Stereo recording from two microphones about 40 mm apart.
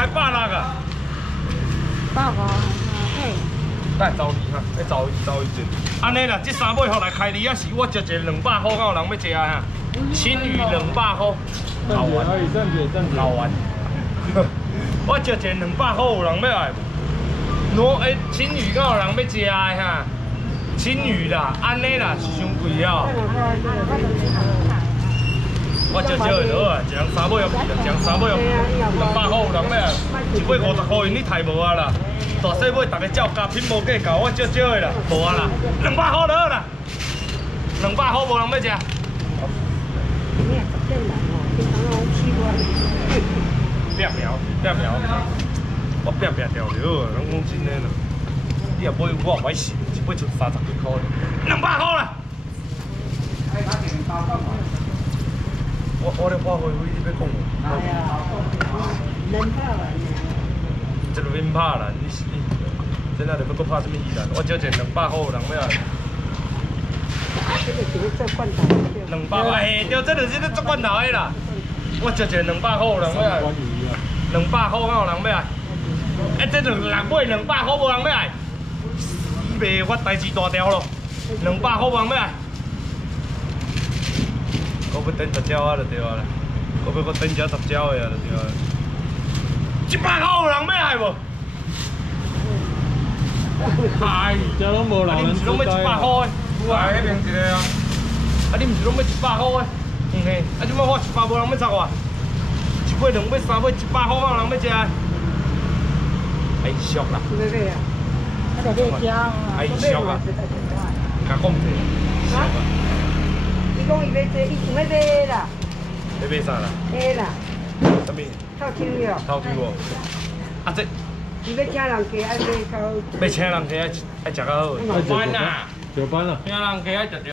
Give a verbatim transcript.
还霸那个？霸个，嘿。等走你哈，再走走一阵。安尼啦，这三尾吼来开你也是我食一个两百块，敢有人要食啊？青鱼两百块，好玩，好玩。我食一个两百块，有人要来无？挪诶，青鱼敢有人要食的哈？青鱼啦，安尼啦是伤贵哦。我少少会落啊，一人三尾哦，一人三尾哦，两百块有人要来，一尾五十块，因你太无啊啦。 大细尾，大家照价品无计较，我少少的啦，无啊啦，两百块就好啦，两百块无人要食。变苗，变苗，我变变条条，拢讲真的啦。你若买我买信，一买出三十几块，两百块啦。我我咧花花花，你要讲无？能拍完呢。 这路免拍啦，你是你，真正就要搁拍什么鱼啦？我少一两百块有人要来。两百块，嘿，对，这就是咧做罐头的啦。我少一两百块有人要来。两百块敢有人要来？哎，这两两尾两百块无人要来。死袂，我代志大条咯。两百块无人要来。我要等十条啊，就对啊啦。我要搁等只十条的啊，就对啊。 一百块有人要来无？哎，这拢无人。你毋是拢要一百块？有啊，迄边一个啊。啊，你毋是拢要一百块的？嗯嘿，啊，即摆我一百无人要插我。一尾、两尾、三尾，一百块有人要食？哎，俗啦。对对啊。啊，就这家。哎，俗啊。甲讲者。俗啊。伊讲伊要这，伊想要买啦。要买啥啦？买啦。啥物？ 套抽哟，套抽哦。啊这，伊要请人家爱买到。要请人家爱爱食较好。九班啊，九班啊。请人家爱食着。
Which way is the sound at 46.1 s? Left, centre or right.
Right.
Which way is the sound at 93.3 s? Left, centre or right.
Right.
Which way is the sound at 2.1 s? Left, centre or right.
Right.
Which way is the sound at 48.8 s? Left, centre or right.
Right.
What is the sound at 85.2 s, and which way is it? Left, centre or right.
Speech, right.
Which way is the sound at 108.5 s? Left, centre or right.
Right.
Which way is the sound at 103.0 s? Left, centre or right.
Right.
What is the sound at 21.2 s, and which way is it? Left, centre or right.
Speech, right.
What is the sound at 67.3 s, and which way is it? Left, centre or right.
Speech, right.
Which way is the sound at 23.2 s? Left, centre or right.
Right.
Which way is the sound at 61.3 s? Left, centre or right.
Right.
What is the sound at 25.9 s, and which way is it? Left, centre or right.
Speech, right.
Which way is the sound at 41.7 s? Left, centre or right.
Right.